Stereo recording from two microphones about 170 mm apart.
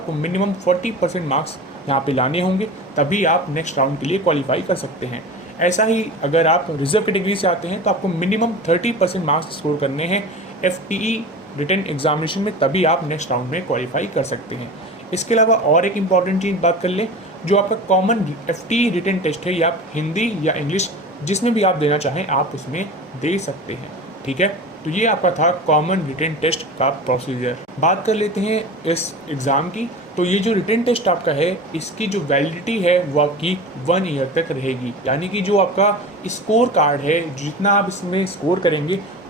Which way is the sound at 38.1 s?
30° left (ahead or behind).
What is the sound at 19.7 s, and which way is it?
Speech, 45° left (ahead or behind).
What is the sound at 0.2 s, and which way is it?
Speech, 45° left (ahead or behind).